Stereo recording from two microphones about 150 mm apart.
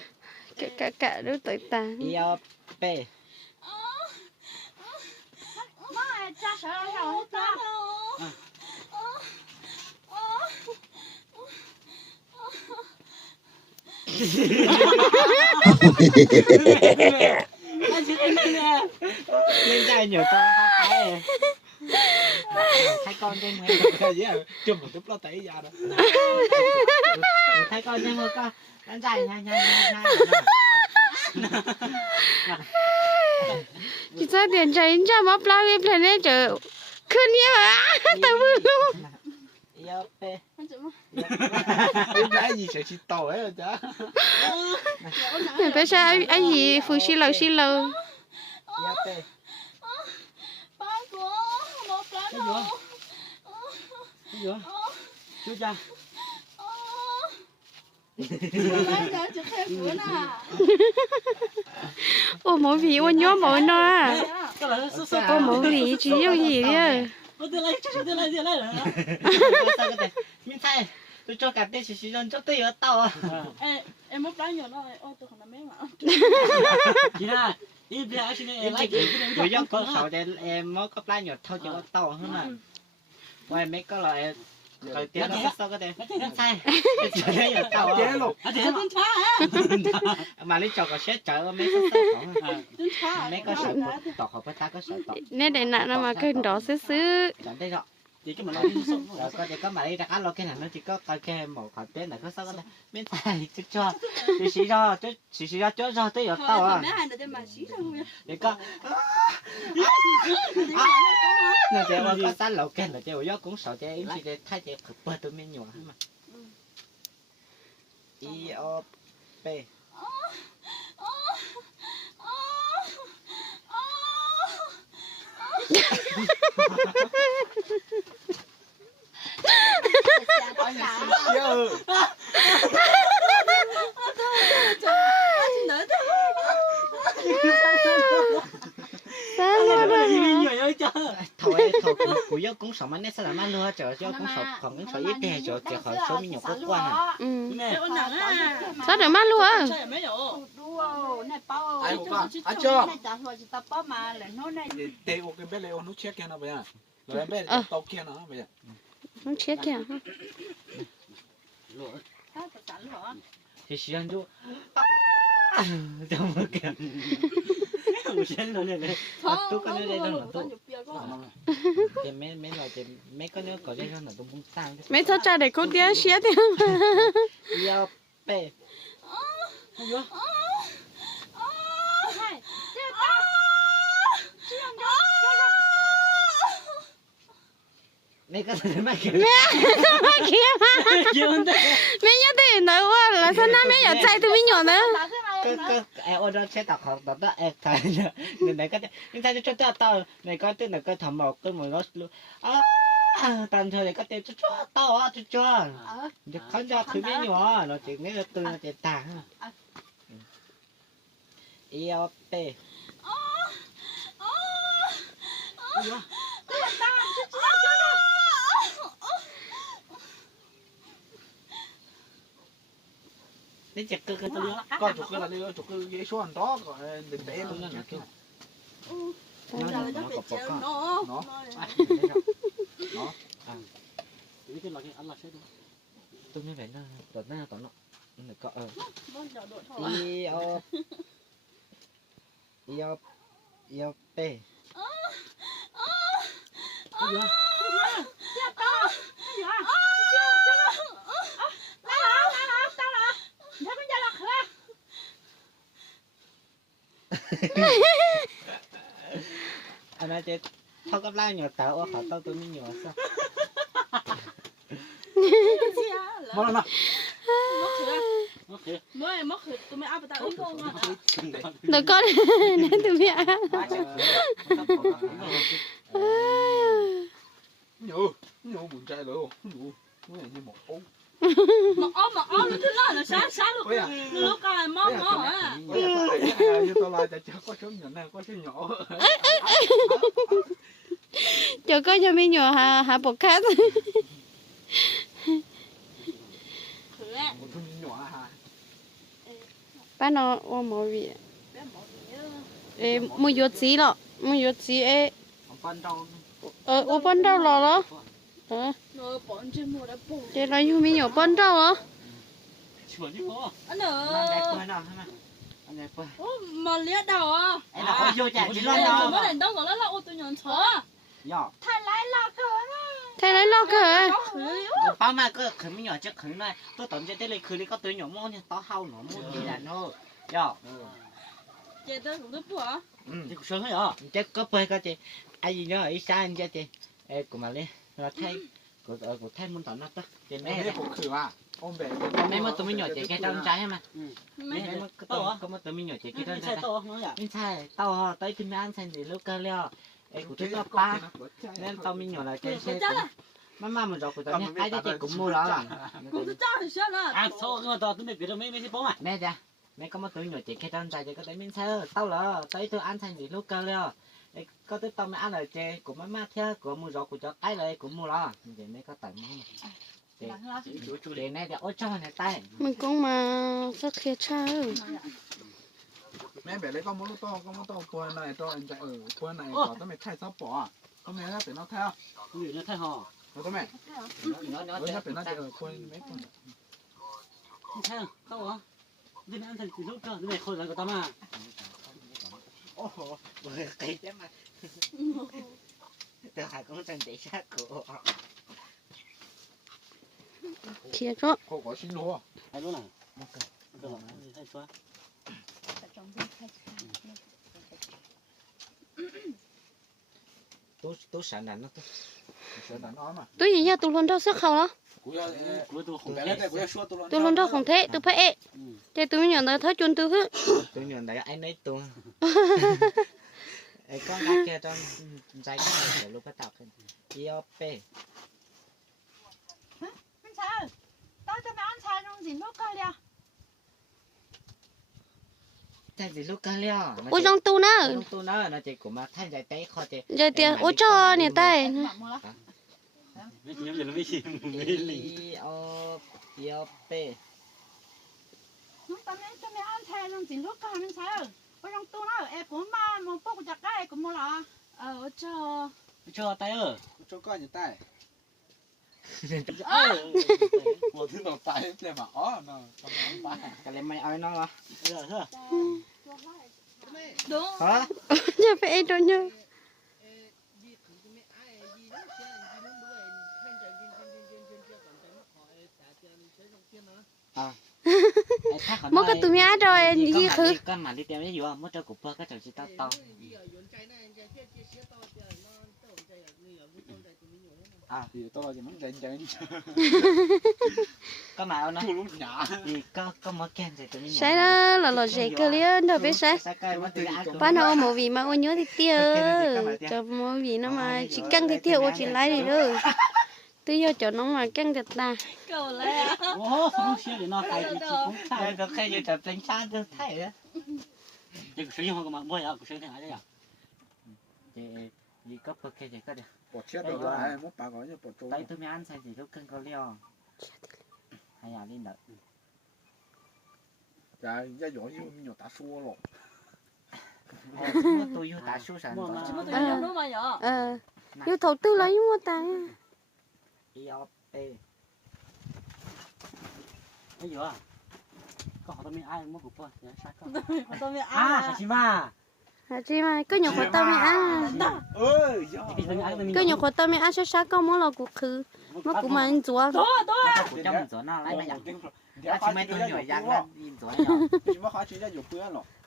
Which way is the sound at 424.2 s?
10° left (ahead or behind).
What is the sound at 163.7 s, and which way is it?
Speech, 60° right (ahead or behind).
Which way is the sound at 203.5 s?
55° right (ahead or behind).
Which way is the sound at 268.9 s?
30° left (ahead or behind).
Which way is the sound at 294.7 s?
35° left (ahead or behind).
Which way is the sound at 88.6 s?
25° left (ahead or behind).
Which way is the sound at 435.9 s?
60° right (ahead or behind).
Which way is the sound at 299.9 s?
25° left (ahead or behind).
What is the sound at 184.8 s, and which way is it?
Whimper, 35° left (ahead or behind).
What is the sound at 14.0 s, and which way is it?
Chuckle, 55° right (ahead or behind).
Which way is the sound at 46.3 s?
20° left (ahead or behind).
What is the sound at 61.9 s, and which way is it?
Speech, 10° left (ahead or behind).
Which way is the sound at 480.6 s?
55° left (ahead or behind).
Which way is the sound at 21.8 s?
35° left (ahead or behind).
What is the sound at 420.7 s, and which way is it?
Speech, 75° right (ahead or behind).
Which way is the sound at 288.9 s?
40° left (ahead or behind).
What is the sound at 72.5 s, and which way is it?
Speech, 55° right (ahead or behind).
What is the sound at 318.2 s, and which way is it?
Speech, 20° left (ahead or behind).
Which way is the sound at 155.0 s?
45° right (ahead or behind).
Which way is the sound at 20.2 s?
35° left (ahead or behind).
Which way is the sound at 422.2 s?
5° right (ahead or behind).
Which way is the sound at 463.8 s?
70° left (ahead or behind).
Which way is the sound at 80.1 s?
70° right (ahead or behind).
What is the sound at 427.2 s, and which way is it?
Speech, 85° right.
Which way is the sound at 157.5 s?
20° left (ahead or behind).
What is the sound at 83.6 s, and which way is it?
Speech, 85° right.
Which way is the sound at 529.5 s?
25° left (ahead or behind).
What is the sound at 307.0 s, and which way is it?
A woman's voice, 25° left (ahead or behind).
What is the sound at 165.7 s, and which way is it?
Speech, 55° right (ahead or behind).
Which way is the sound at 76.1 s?
15° left (ahead or behind).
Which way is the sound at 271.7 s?
40° left (ahead or behind).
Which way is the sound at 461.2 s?
45° left (ahead or behind).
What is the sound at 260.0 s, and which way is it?
Speech, 55° right (ahead or behind).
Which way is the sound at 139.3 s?
20° left (ahead or behind).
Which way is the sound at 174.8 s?
30° left (ahead or behind).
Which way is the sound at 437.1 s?
5° right (ahead or behind).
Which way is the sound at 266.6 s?
30° left (ahead or behind).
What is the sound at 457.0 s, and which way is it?
Speech, 65° left (ahead or behind).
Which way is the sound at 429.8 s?
30° left (ahead or behind).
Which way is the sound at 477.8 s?
15° left (ahead or behind).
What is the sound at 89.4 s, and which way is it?
Speech, 10° left (ahead or behind).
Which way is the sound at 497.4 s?
15° left (ahead or behind).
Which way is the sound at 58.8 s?
30° left (ahead or behind).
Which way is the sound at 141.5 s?
15° left (ahead or behind).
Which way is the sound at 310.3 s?
15° left (ahead or behind).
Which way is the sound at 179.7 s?
35° left (ahead or behind).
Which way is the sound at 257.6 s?
20° left (ahead or behind).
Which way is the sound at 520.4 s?
25° left (ahead or behind).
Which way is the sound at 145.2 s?
55° right (ahead or behind).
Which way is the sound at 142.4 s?
60° right (ahead or behind).